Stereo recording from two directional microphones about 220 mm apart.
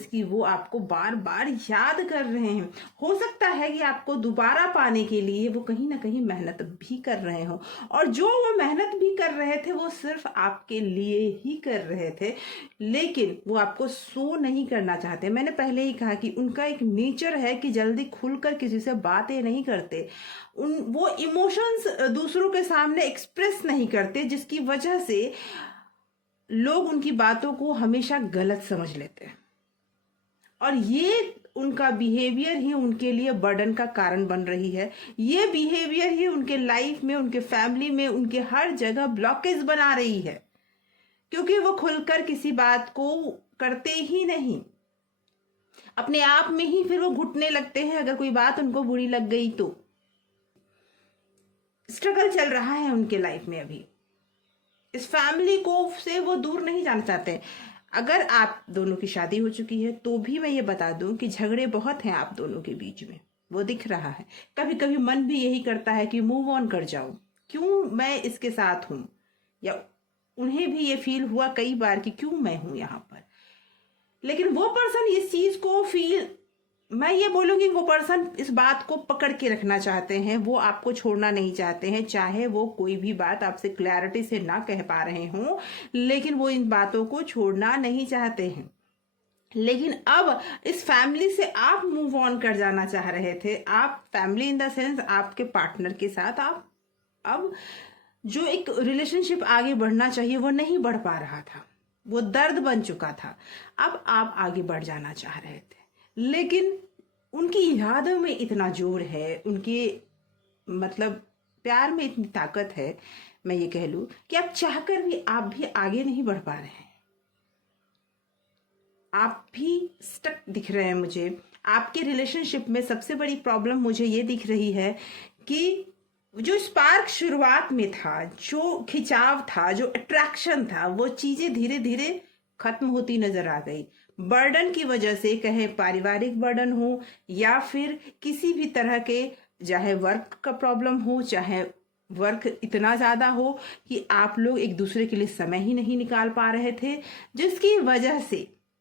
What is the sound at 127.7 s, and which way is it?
Speech, 45° left (ahead or behind).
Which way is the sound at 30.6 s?
45° left (ahead or behind).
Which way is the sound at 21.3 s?
45° left (ahead or behind).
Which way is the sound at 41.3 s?
45° left (ahead or behind).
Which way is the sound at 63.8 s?
45° left (ahead or behind).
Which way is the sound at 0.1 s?
45° left (ahead or behind).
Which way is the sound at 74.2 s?
45° left (ahead or behind).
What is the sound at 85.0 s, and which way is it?
A woman's voice, 45° left (ahead or behind).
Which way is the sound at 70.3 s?
45° left (ahead or behind).